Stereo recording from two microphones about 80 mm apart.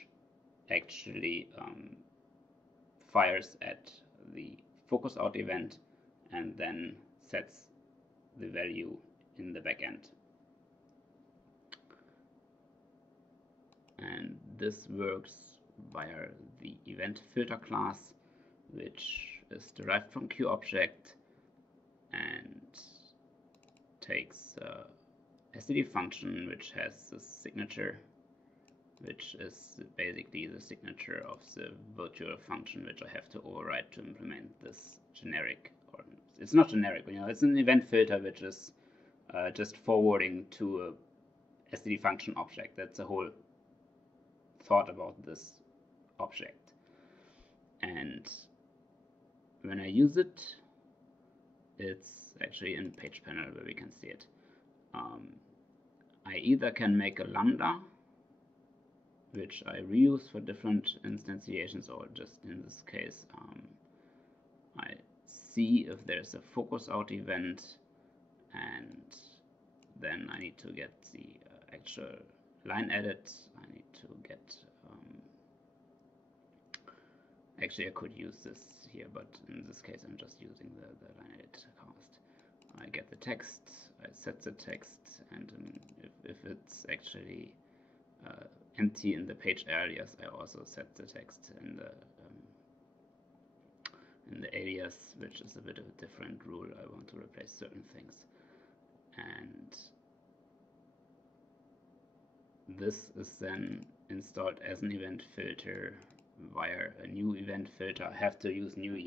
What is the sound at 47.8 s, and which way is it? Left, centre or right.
Speech, centre.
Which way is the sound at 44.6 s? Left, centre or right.
Centre.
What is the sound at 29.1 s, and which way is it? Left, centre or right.
Speech, centre.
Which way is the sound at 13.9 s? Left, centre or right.
Centre.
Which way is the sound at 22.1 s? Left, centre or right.
Centre.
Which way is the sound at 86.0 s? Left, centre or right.
Centre.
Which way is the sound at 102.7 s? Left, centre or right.
Centre.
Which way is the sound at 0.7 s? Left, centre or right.
Centre.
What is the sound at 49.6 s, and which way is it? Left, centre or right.
Speech, centre.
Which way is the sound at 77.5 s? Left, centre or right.
Centre.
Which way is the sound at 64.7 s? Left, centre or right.
Centre.